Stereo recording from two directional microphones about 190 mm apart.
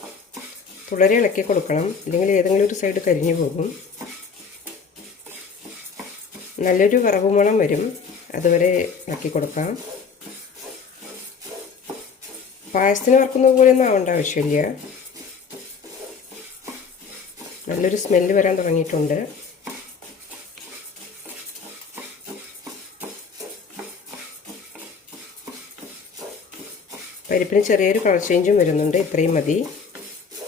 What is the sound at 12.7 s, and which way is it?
Speech, 45° left (ahead or behind).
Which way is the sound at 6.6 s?
45° left (ahead or behind).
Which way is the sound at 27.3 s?
45° left (ahead or behind).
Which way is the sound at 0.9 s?
45° left (ahead or behind).